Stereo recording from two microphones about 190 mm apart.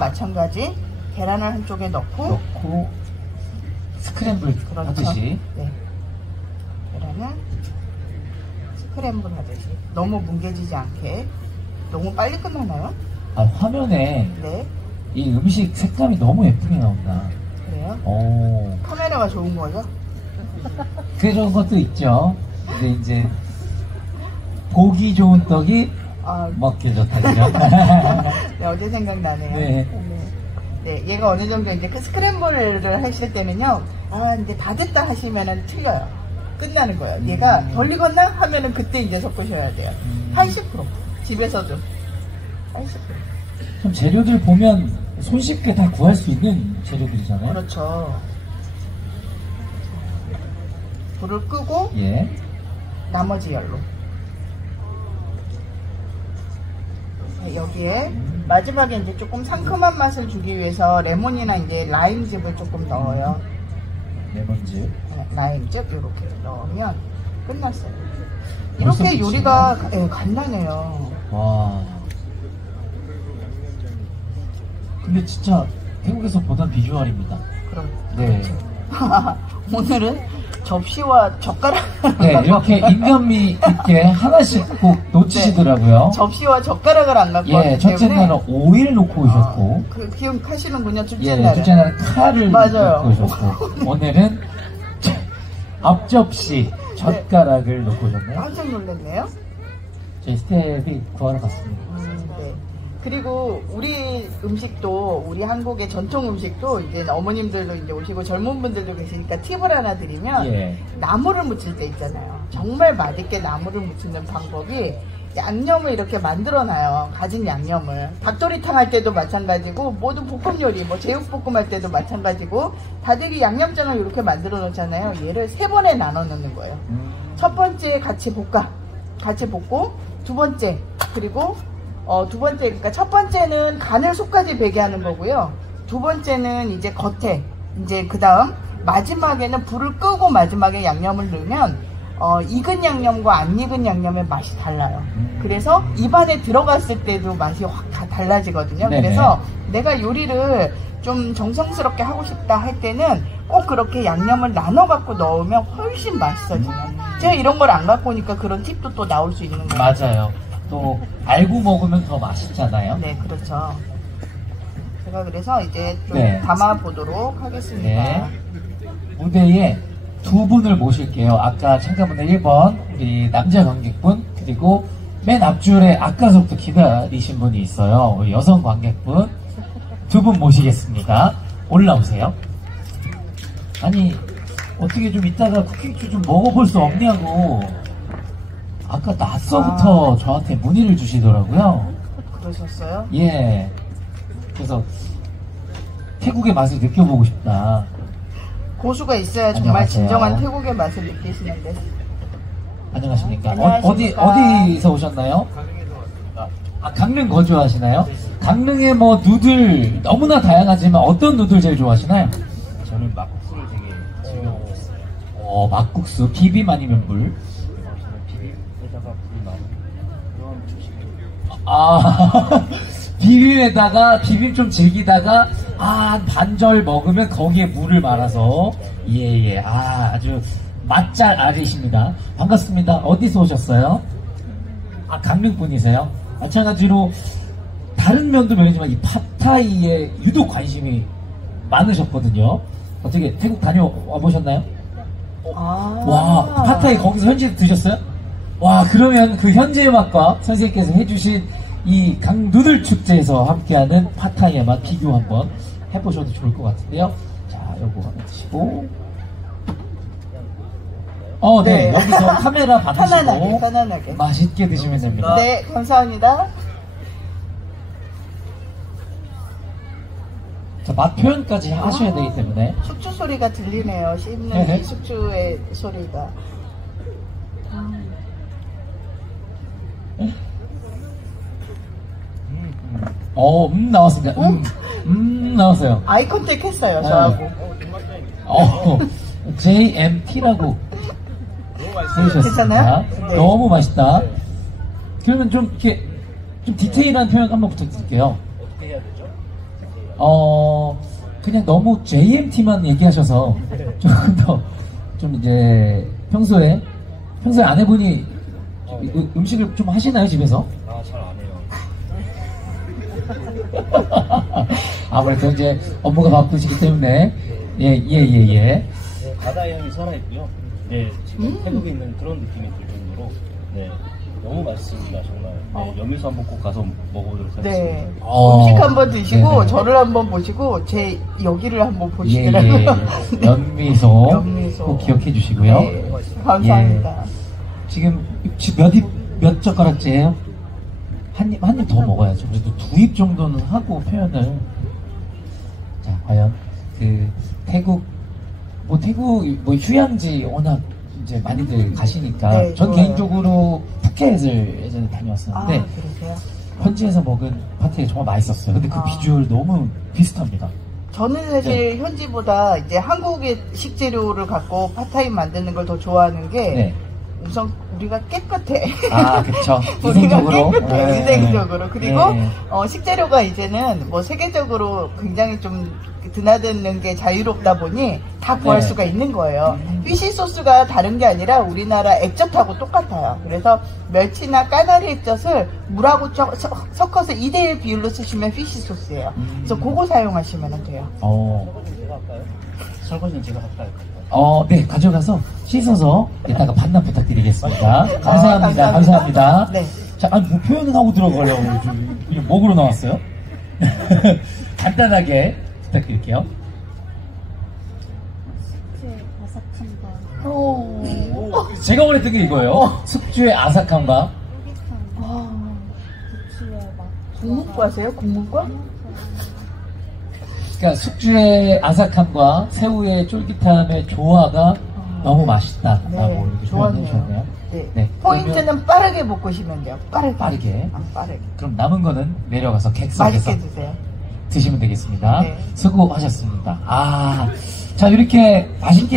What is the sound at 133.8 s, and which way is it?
A woman's voice, 25° right (ahead or behind).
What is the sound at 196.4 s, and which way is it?
A man's voice, 15° right (ahead or behind).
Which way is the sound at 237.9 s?
30° right (ahead or behind).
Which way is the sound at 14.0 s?
15° right (ahead or behind).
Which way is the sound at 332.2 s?
30° left (ahead or behind).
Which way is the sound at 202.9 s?
15° right (ahead or behind).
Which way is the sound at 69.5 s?
15° right (ahead or behind).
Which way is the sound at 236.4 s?
30° left (ahead or behind).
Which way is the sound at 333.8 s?
5° right (ahead or behind).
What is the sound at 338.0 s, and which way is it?
A man's voice, 30° left (ahead or behind).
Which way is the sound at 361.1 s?
15° right (ahead or behind).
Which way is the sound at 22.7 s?
25° right (ahead or behind).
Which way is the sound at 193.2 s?
15° right (ahead or behind).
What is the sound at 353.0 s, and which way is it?
Speech, 15° right (ahead or behind).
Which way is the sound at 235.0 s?
30° right (ahead or behind).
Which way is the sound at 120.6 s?
25° right (ahead or behind).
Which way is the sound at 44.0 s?
30° left (ahead or behind).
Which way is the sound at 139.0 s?
15° right (ahead or behind).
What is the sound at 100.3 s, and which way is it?
A woman's voice, 25° left (ahead or behind).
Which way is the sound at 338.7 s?
10° right (ahead or behind).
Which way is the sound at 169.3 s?
10° right (ahead or behind).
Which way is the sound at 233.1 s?
30° right (ahead or behind).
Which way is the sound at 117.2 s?
35° left (ahead or behind).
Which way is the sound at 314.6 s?
30° left (ahead or behind).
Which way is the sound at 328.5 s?
25° left (ahead or behind).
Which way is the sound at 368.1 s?
15° right (ahead or behind).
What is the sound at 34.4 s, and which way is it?
A woman's voice, 30° right (ahead or behind).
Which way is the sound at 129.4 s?
30° right (ahead or behind).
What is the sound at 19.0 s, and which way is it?
A man's voice, 15° right (ahead or behind).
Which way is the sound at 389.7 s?
15° right (ahead or behind).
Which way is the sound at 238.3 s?
30° right (ahead or behind).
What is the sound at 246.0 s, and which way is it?
A man's voice, 35° right (ahead or behind).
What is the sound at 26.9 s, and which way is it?
Speech, 30° right (ahead or behind).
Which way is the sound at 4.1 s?
15° right (ahead or behind).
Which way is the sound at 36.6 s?
30° right (ahead or behind).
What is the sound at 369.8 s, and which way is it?
A man's voice, 10° right (ahead or behind).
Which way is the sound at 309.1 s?
30° right (ahead or behind).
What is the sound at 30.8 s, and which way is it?
Speech, 30° right (ahead or behind).